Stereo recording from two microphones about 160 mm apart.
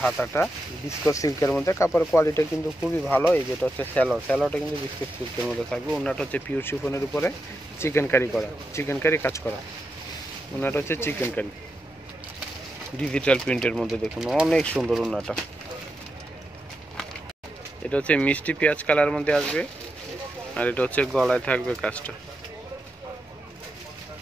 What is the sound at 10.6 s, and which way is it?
Speech, 15° left (ahead or behind).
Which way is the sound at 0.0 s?
10° left (ahead or behind).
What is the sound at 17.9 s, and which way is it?
Speech, 10° left (ahead or behind).